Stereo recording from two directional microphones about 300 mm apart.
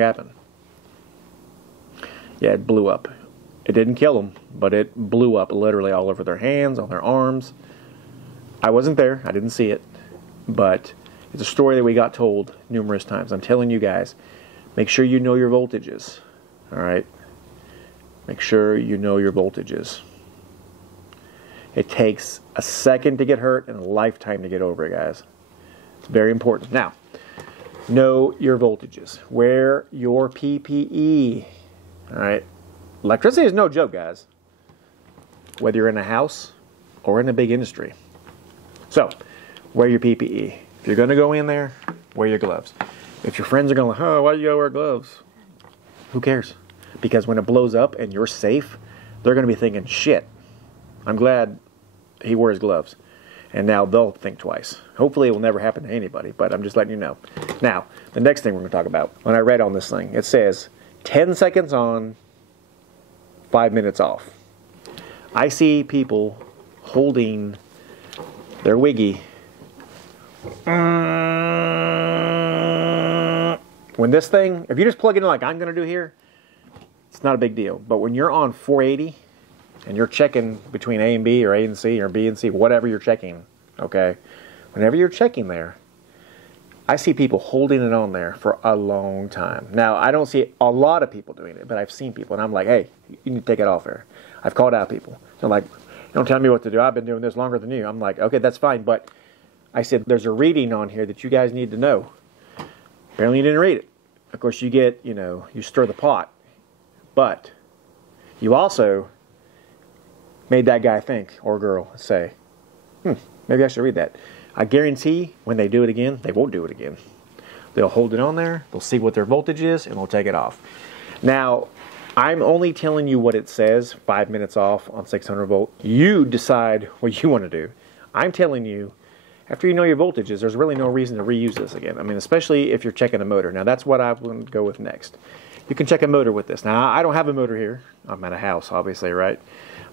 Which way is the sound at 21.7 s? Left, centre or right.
Centre.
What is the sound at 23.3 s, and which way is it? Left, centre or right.
Speech, centre.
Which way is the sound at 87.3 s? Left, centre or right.
Right.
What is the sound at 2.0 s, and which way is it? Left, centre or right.
Speech, centre.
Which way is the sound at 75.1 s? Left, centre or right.
Centre.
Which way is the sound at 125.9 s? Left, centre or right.
Centre.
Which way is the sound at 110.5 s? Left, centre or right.
Centre.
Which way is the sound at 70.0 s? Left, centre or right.
Centre.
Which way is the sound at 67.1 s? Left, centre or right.
Centre.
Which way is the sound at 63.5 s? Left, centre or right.
Centre.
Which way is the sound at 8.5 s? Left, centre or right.
Centre.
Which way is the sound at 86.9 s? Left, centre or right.
Centre.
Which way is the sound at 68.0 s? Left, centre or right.
Centre.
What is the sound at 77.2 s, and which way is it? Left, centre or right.
Speech, centre.